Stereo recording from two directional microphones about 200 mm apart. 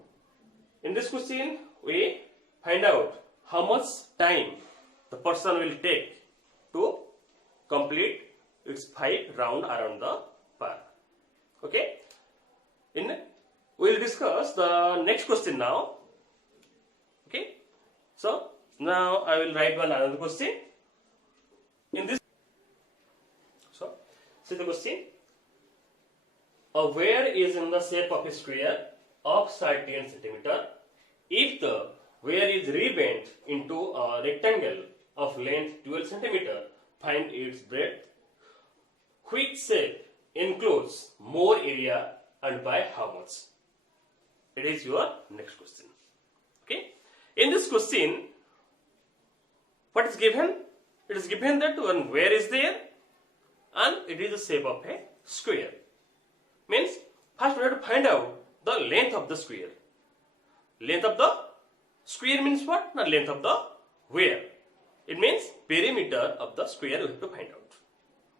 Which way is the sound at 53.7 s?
Centre (ahead or behind).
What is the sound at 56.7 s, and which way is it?
Speech, centre (ahead or behind).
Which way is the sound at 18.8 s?
Centre (ahead or behind).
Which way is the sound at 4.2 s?
25° right (ahead or behind).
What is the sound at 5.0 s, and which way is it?
A man's voice, 10° right (ahead or behind).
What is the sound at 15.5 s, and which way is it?
A man's voice, 5° right (ahead or behind).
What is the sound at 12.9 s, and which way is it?
A man's voice, 20° right (ahead or behind).